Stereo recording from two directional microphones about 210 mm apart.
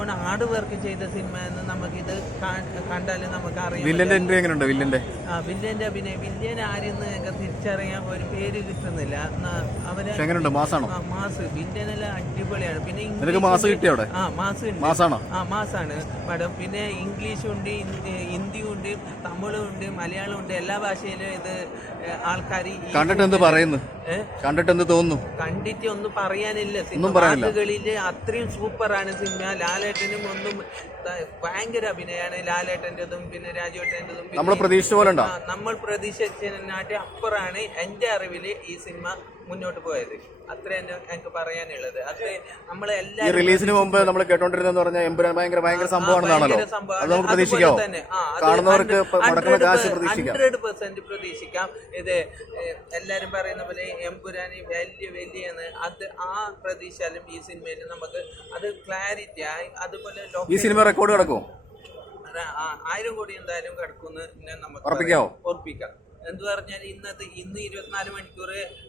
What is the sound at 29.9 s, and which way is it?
Speech, 50° right (ahead or behind).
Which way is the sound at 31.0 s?
5° left (ahead or behind).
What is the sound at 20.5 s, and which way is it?
Speech, centre (ahead or behind).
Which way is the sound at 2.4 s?
5° left (ahead or behind).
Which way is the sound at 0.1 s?
5° left (ahead or behind).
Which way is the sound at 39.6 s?
10° left (ahead or behind).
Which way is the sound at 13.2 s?
Centre (ahead or behind).